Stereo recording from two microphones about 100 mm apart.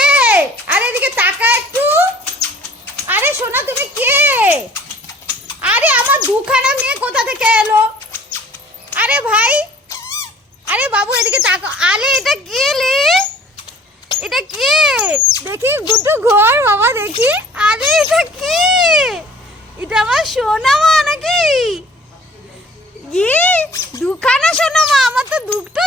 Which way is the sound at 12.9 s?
5° left (ahead or behind).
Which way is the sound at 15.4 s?
25° right (ahead or behind).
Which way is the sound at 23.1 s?
15° left (ahead or behind).